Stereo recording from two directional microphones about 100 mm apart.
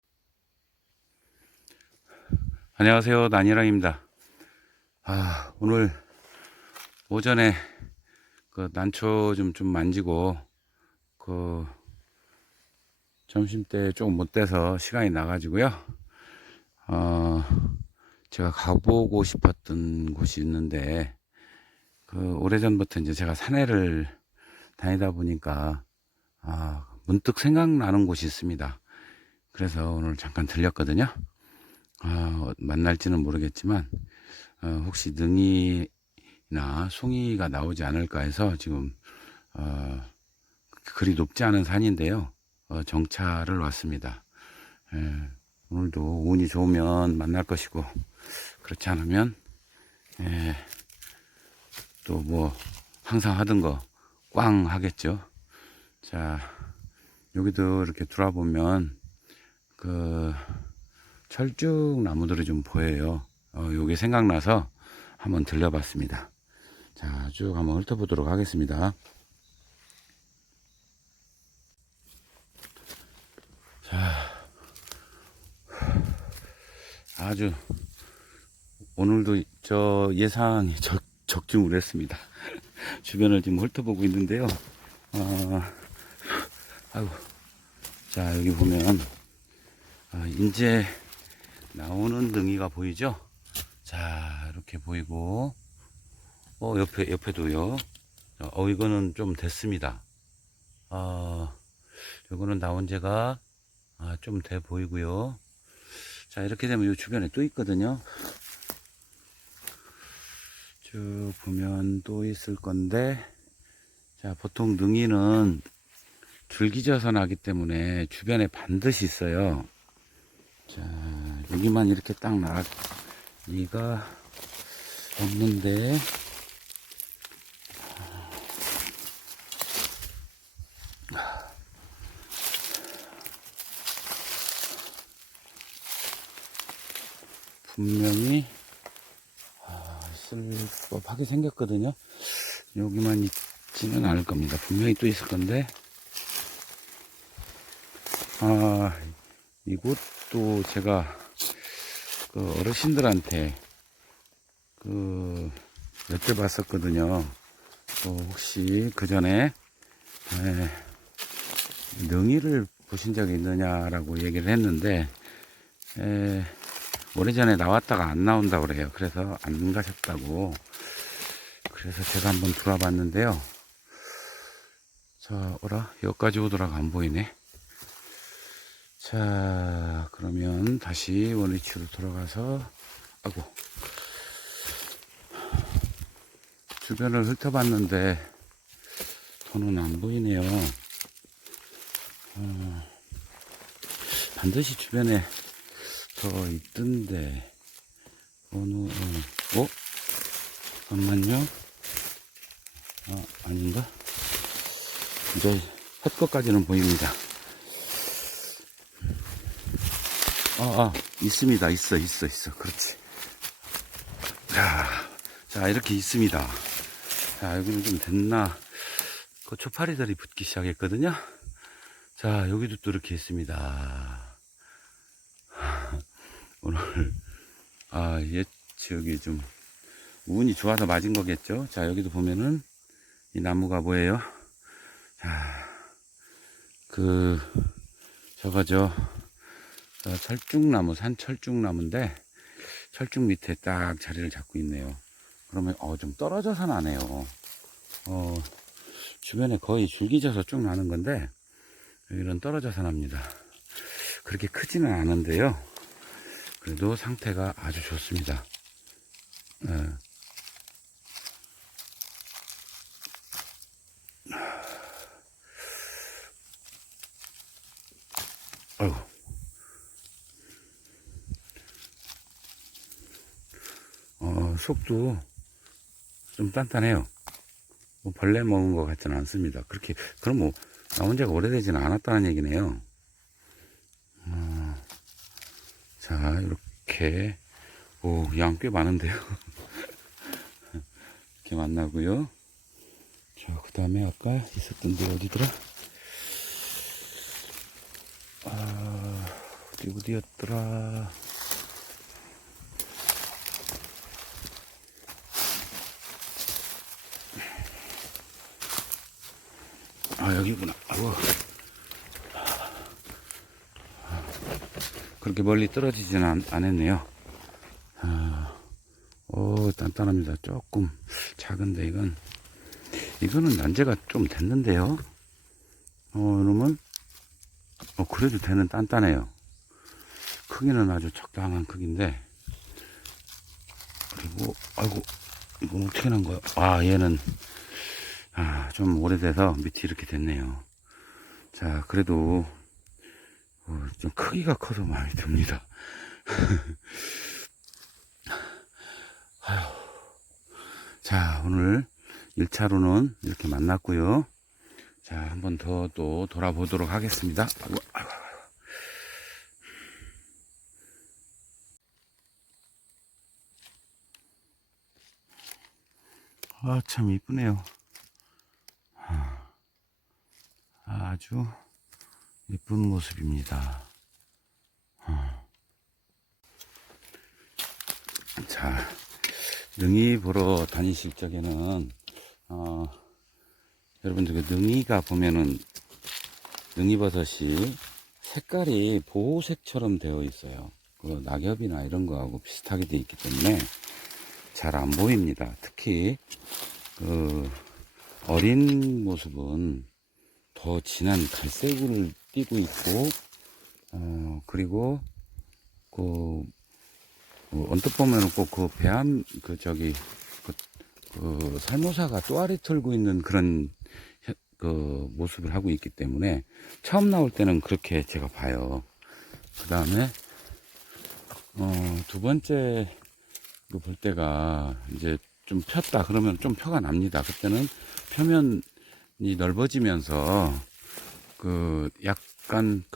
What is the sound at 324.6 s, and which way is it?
Speech, 25° right (ahead or behind).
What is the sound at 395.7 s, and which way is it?
Speech, 40° right (ahead or behind).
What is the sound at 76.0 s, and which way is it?
Horse, 10° right (ahead or behind).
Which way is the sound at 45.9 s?
25° right (ahead or behind).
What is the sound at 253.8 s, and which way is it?
Speech, 15° right (ahead or behind).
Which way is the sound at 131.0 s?
45° right (ahead or behind).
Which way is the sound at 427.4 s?
90° right.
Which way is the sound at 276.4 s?
20° right (ahead or behind).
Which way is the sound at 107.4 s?
30° left (ahead or behind).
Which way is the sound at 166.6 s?
20° left (ahead or behind).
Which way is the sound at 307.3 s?
25° right (ahead or behind).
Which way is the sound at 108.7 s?
25° left (ahead or behind).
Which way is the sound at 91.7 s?
5° left (ahead or behind).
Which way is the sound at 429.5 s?
45° right (ahead or behind).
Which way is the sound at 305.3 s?
5° left (ahead or behind).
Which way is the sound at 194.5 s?
70° right (ahead or behind).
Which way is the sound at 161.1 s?
10° left (ahead or behind).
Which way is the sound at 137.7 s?
45° right (ahead or behind).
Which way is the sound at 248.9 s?
70° right (ahead or behind).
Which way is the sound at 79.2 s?
45° right (ahead or behind).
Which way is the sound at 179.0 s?
45° left (ahead or behind).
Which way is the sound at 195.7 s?
45° right (ahead or behind).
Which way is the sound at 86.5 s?
20° left (ahead or behind).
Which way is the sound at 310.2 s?
55° right (ahead or behind).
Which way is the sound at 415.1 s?
25° left (ahead or behind).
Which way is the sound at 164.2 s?
15° right (ahead or behind).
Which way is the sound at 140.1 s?
50° right (ahead or behind).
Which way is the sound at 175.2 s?
35° right (ahead or behind).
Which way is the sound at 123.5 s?
15° right (ahead or behind).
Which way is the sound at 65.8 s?
20° right (ahead or behind).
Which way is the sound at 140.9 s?
45° right (ahead or behind).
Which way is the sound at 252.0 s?
5° right (ahead or behind).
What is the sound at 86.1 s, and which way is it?
Wheeze, 15° right (ahead or behind).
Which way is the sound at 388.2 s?
55° right (ahead or behind).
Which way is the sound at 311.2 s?
5° right (ahead or behind).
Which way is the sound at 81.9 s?
Centre (ahead or behind).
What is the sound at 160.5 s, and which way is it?
Speech, 5° right (ahead or behind).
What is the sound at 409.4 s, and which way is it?
Speech, 45° right (ahead or behind).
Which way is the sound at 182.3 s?
40° right (ahead or behind).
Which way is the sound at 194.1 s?
60° right (ahead or behind).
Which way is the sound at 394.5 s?
25° right (ahead or behind).